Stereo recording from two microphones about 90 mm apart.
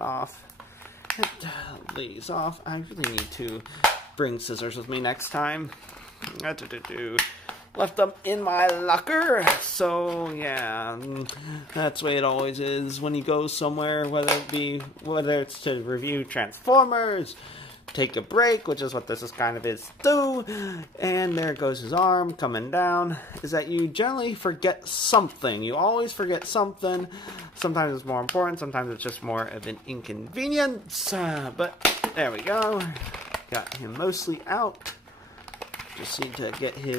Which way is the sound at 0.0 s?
25° left (ahead or behind).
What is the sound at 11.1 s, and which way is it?
Speech, 65° left (ahead or behind).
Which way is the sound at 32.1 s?
10° left (ahead or behind).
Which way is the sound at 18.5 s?
50° left (ahead or behind).